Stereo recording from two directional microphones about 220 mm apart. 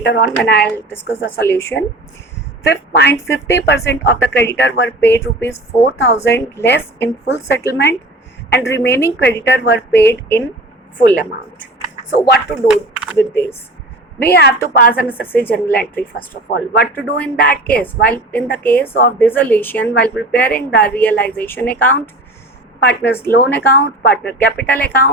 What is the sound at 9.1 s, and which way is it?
A woman's voice, 55° left (ahead or behind).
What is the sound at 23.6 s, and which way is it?
A woman's voice, 45° left (ahead or behind).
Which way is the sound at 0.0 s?
50° left (ahead or behind).